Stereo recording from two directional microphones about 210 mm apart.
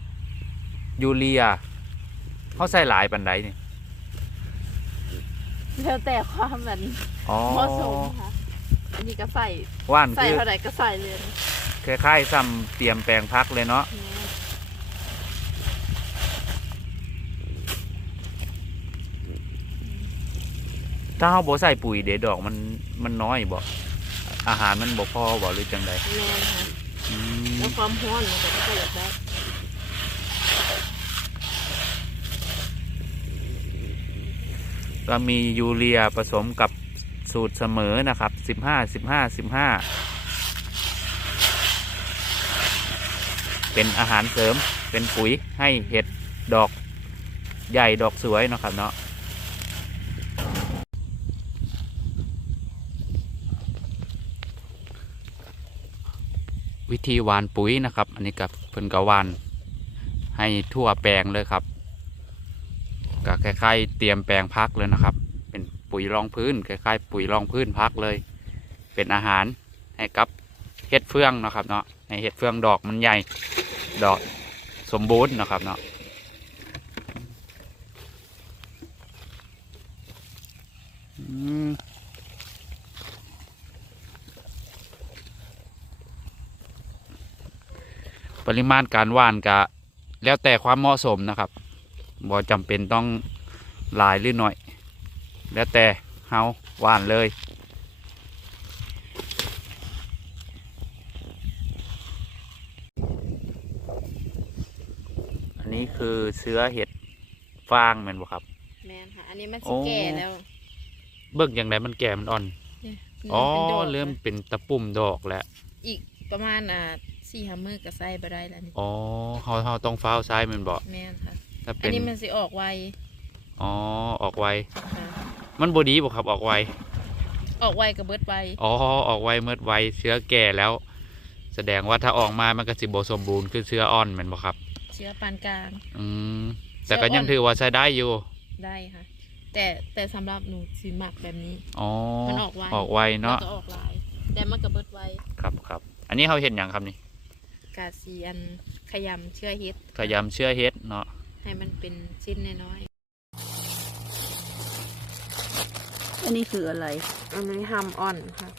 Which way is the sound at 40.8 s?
20° left (ahead or behind).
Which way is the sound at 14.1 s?
5° right (ahead or behind).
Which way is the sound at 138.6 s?
45° left (ahead or behind).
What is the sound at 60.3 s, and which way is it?
Speech, 5° left (ahead or behind).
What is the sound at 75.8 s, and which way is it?
Boat, 55° left (ahead or behind).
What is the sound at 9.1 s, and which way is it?
Speech, 15° right (ahead or behind).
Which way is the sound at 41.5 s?
Centre (ahead or behind).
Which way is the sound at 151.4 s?
40° left (ahead or behind).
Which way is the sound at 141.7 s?
Centre (ahead or behind).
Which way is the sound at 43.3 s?
5° left (ahead or behind).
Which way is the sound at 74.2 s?
55° left (ahead or behind).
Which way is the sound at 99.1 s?
Centre (ahead or behind).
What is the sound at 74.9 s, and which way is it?
Speech, 5° left (ahead or behind).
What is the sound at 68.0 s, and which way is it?
Speech, 10° left (ahead or behind).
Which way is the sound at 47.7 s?
10° left (ahead or behind).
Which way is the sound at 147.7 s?
40° left (ahead or behind).